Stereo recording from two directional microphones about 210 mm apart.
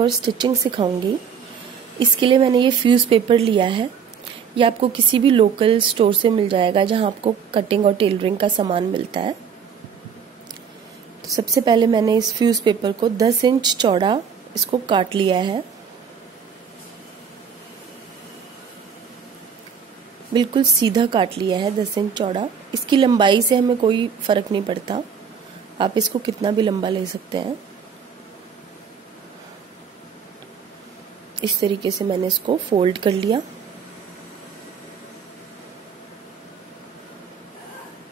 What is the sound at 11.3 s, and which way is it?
A woman's voice, 15° right (ahead or behind).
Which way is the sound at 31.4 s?
20° right (ahead or behind).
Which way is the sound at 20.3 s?
20° right (ahead or behind).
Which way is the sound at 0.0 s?
20° right (ahead or behind).